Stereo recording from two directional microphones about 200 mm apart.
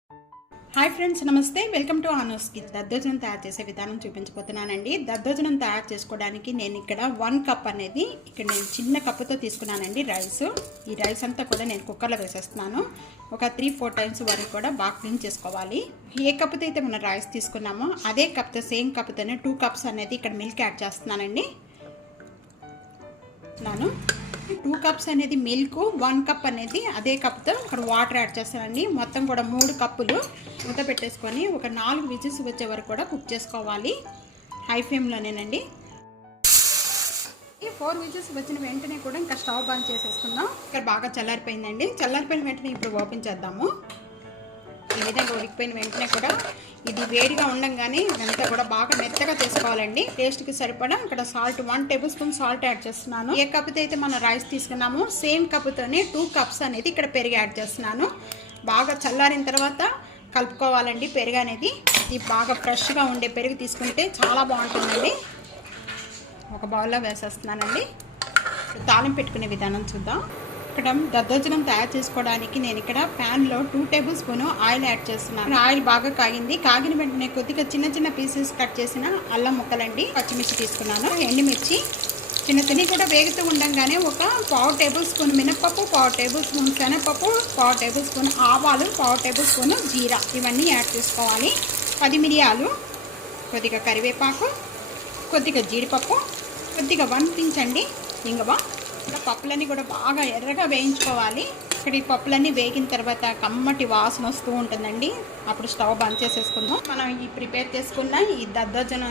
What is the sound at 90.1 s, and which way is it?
Speech, 40° left (ahead or behind).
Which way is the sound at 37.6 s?
15° left (ahead or behind).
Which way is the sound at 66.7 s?
35° left (ahead or behind).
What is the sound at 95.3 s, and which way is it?
Speech, 30° left (ahead or behind).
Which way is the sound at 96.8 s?
35° left (ahead or behind).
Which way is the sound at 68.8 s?
35° left (ahead or behind).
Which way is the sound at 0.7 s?
30° left (ahead or behind).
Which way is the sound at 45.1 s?
35° left (ahead or behind).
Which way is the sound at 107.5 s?
30° left (ahead or behind).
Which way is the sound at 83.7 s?
35° left (ahead or behind).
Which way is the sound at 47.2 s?
35° left (ahead or behind).